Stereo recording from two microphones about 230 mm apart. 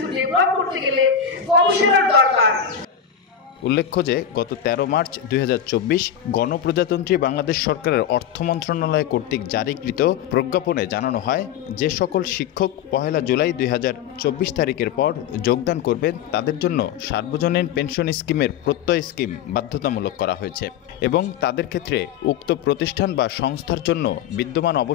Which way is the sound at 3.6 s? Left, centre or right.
Left.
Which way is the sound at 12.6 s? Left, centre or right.
Left.